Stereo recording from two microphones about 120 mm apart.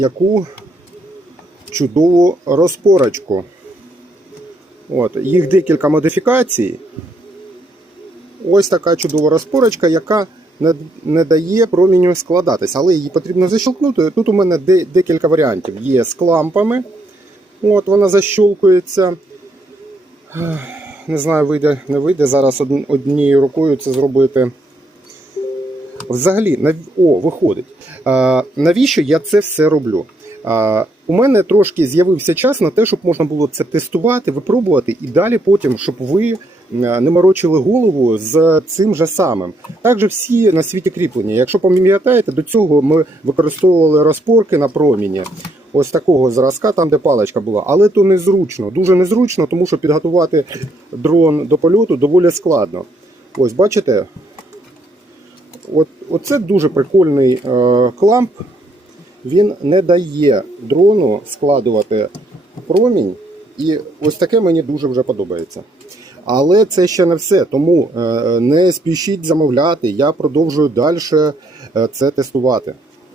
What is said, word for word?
Яку чудову розпорочку. От, їх декілька модифікацій. Ось така чудова розпорочка, яка не, не дає промінню складатися, але її потрібно защелкнути. Тут у мене де, декілька варіантів. Є з клампами. От, вона защолкується. Не знаю, вийде, не вийде. Зараз однією рукою це зробити. Взагалі, нав... о, виходить. А, навіщо я це все роблю? А, у мене трошки з'явився час на те, щоб можна було це тестувати, випробувати і далі потім, щоб ви не морочили голову з цим же самим. Також всі на світі кріплення. Якщо пам'ятаєте, до цього ми використовували розпорки на проміні. Ось такого зразка, там де паличка була. Але то незручно, дуже незручно, тому що підготувати дрон до польоту доволі складно. Ось, бачите? От, оце дуже прикольний е, кламп. Він не дає дрону складувати промінь. І ось таке мені дуже вже подобається. Але це ще не все, тому е, не спішіть замовляти. Я продовжую далі е, це тестувати.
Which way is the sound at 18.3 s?
15° right (ahead or behind).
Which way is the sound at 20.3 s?
15° right (ahead or behind).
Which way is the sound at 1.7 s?
25° right (ahead or behind).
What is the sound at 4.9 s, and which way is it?
Speech, 20° right (ahead or behind).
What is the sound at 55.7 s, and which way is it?
Speech, 25° right (ahead or behind).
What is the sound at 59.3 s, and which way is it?
Speech, 45° right (ahead or behind).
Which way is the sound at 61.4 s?
50° right (ahead or behind).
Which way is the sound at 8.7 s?
35° right (ahead or behind).